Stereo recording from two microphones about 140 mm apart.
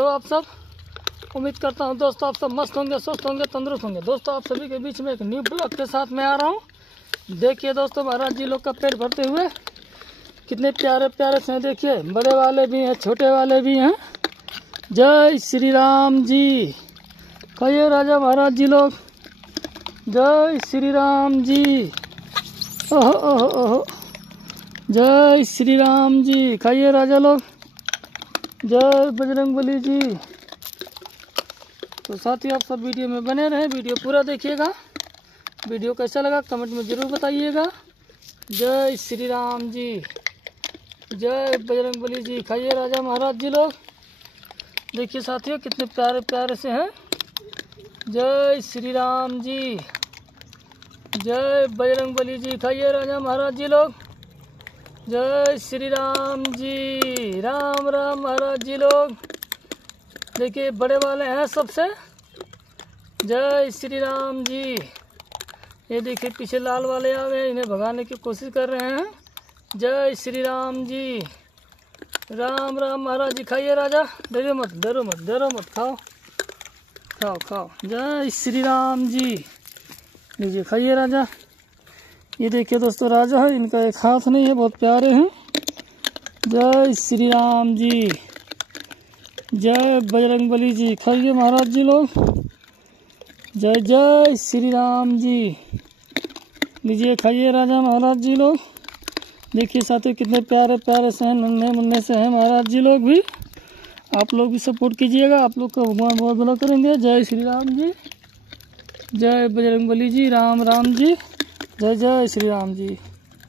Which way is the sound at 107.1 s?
90° right.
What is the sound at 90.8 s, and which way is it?
Speech, 40° right (ahead or behind).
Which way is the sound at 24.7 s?
35° right (ahead or behind).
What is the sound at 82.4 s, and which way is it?
Speech, 20° right (ahead or behind).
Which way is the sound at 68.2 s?
Centre (ahead or behind).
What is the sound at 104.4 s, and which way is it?
Speech, 65° right (ahead or behind).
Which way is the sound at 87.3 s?
50° right (ahead or behind).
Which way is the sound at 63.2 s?
Centre (ahead or behind).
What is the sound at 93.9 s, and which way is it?
Speech, 35° right (ahead or behind).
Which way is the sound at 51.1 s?
5° right (ahead or behind).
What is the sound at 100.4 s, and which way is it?
Speech, 40° right (ahead or behind).